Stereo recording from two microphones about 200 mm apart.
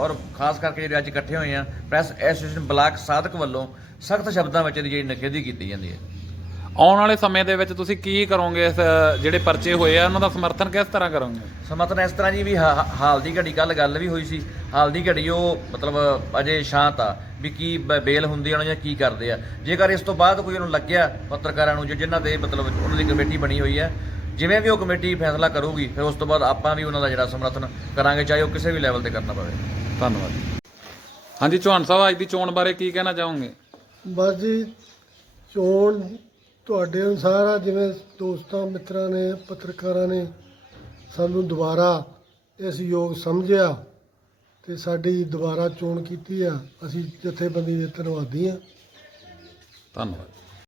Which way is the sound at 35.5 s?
20° right (ahead or behind).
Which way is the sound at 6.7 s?
Centre (ahead or behind).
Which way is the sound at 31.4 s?
Centre (ahead or behind).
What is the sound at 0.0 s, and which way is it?
A man's voice, centre (ahead or behind).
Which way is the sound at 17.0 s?
5° left (ahead or behind).